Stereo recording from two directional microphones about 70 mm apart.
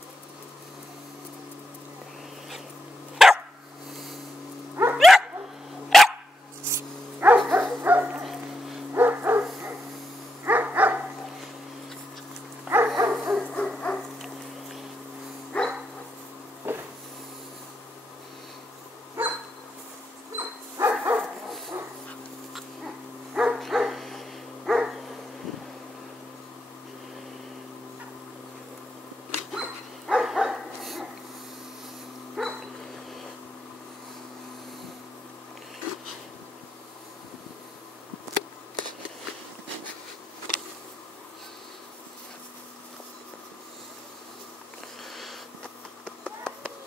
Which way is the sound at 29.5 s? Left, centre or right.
Centre.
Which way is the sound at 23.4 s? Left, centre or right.
Centre.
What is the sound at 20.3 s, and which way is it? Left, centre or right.
Dog, right.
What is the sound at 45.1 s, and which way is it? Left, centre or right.
Sniff, centre.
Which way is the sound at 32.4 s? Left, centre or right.
Centre.